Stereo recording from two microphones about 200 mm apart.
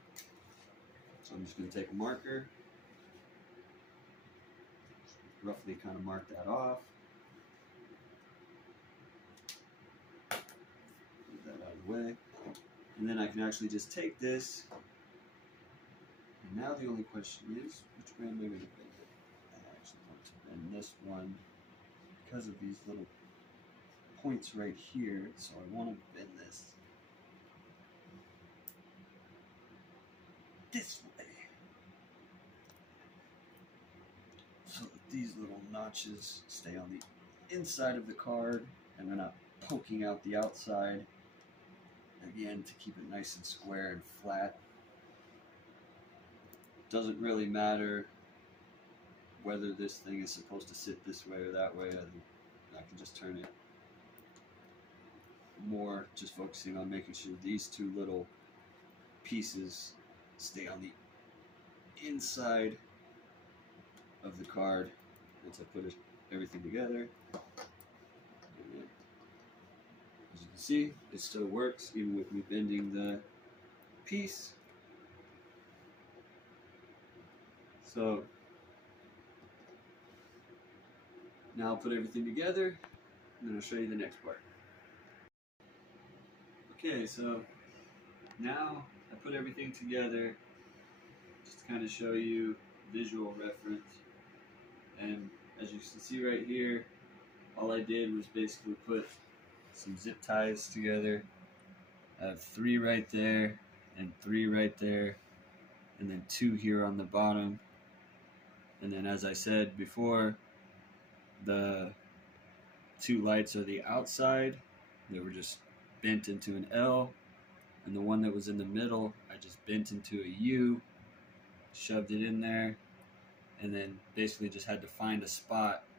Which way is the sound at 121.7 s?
45° right (ahead or behind).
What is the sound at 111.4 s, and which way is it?
Speech, 45° right (ahead or behind).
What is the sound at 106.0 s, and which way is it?
Speech, 50° right (ahead or behind).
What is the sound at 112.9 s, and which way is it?
Speech, 45° right (ahead or behind).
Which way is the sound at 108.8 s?
45° right (ahead or behind).